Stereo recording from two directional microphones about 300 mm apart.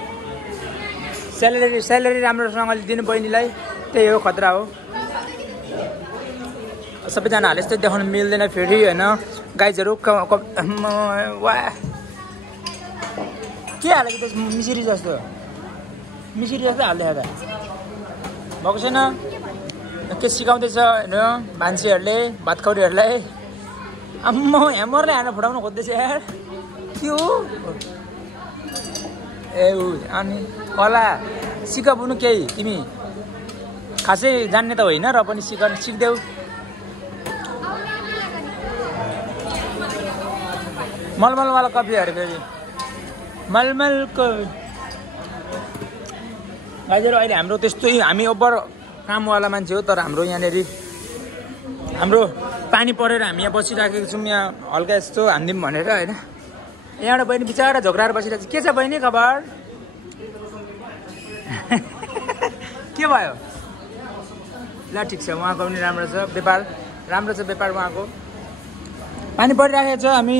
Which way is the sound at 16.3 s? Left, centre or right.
Right.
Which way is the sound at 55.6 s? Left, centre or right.
Centre.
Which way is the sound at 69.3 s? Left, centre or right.
Centre.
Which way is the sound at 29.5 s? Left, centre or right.
Centre.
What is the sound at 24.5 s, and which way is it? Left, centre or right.
Speech, centre.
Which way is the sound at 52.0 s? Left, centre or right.
Right.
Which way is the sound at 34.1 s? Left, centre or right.
Centre.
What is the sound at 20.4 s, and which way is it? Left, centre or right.
Speech, centre.